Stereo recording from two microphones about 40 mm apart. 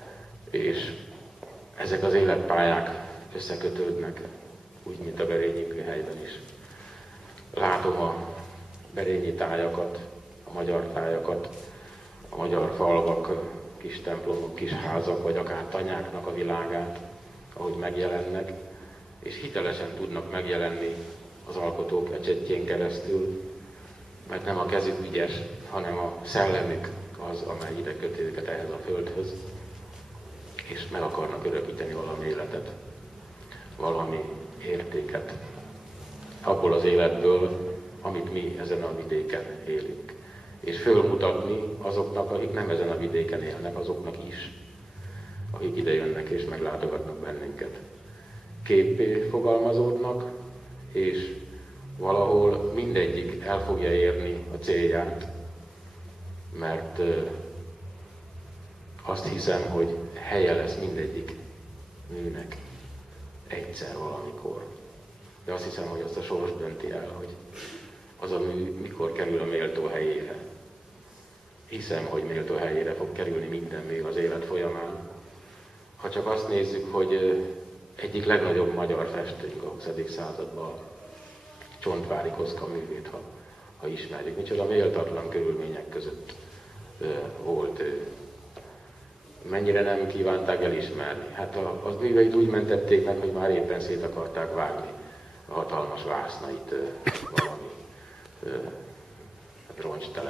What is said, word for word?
És ezek az életpályák összekötődnek, úgy, mint a Berényi műhelyben is. Látom a berényi tájakat, a magyar tájakat, a magyar falvak, kis templomok, kis házak, vagy akár tanyáknak a világát, ahogy megjelennek, és hitelesen tudnak megjelenni az alkotók ecsetjén keresztül, mert nem a kezük ügyes, hanem a szellemük az, amely ide köti őket ehhez a földhöz, és meg akarnak örökíteni valami életet, valami értéket abból az életből, amit mi ezen a vidéken élünk. És fölmutatni azoknak, akik nem ezen a vidéken élnek, azoknak is, akik ide jönnek és meglátogatnak bennünket. Képpé fogalmazódnak, és valahol mindegyik el fogja érni a célját, mert azt hiszem, hogy helye lesz mindegyik műnek egyszer valamikor. De azt hiszem, hogy azt a sors dönti el, hogy az a mű mikor kerül a méltó helyére. Hiszem, hogy méltó helyére fog kerülni minden mű az élet folyamán. Ha csak azt nézzük, hogy egyik legnagyobb magyar festőnk a huszadik században Csontváry Koszka művét, ha, ha ismerjük. Micsoda méltatlan körülmények között volt ő. Mennyire nem kívánták elismerni. Hát a, az műveit úgy mentették meg, hogy már éppen szét akarták vágni a hatalmas vásznait valami roncstele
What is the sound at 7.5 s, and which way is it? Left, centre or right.
Speech, left.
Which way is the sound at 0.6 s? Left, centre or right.
Centre.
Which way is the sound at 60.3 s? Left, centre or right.
Centre.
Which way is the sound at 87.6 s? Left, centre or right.
Left.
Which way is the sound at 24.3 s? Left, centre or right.
Left.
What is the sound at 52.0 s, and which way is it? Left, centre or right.
A man's voice, centre.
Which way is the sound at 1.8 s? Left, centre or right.
Centre.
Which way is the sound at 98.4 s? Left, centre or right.
Centre.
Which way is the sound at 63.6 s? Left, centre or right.
Centre.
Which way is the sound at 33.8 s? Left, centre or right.
Centre.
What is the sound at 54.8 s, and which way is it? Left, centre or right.
A man's voice, centre.